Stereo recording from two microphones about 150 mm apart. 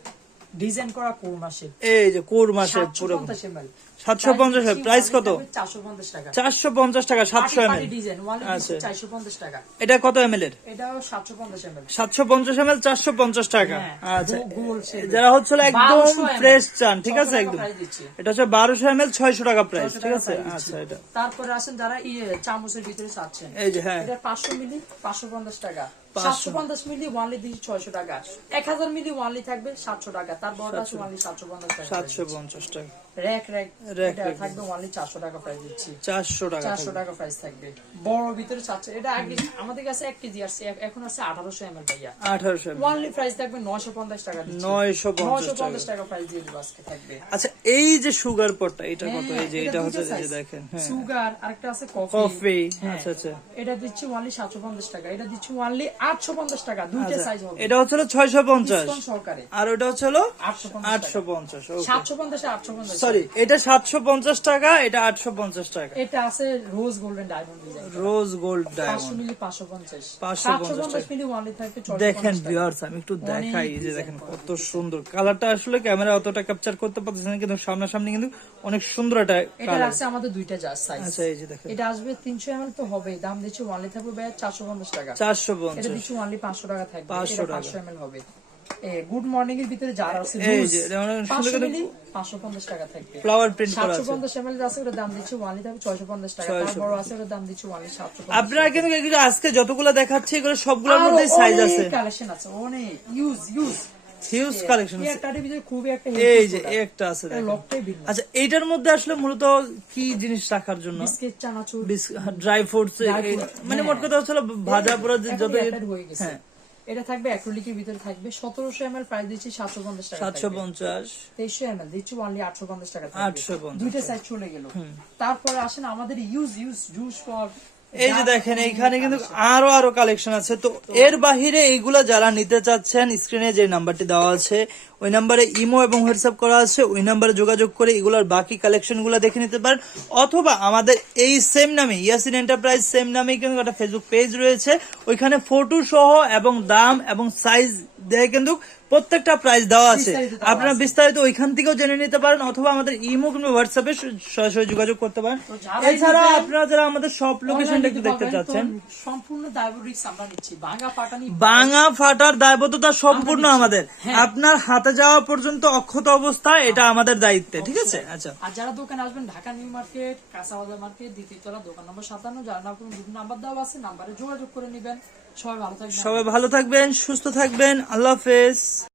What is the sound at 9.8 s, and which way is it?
Speech, 5° left (ahead or behind).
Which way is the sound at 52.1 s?
5° left (ahead or behind).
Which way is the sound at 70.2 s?
5° left (ahead or behind).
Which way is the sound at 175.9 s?
15° left (ahead or behind).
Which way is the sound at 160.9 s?
10° left (ahead or behind).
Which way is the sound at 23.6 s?
10° left (ahead or behind).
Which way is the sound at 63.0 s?
25° left (ahead or behind).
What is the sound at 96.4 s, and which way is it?
Speech, centre (ahead or behind).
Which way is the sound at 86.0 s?
10° right (ahead or behind).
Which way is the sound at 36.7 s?
20° right (ahead or behind).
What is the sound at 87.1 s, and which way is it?
Speech, 10° left (ahead or behind).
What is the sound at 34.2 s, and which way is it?
Dishes, 5° left (ahead or behind).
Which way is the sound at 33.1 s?
15° right (ahead or behind).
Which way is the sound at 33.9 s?
5° left (ahead or behind).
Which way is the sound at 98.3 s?
5° left (ahead or behind).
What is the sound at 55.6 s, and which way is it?
A woman's voice, 10° right (ahead or behind).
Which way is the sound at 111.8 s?
10° left (ahead or behind).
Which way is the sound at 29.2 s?
10° right (ahead or behind).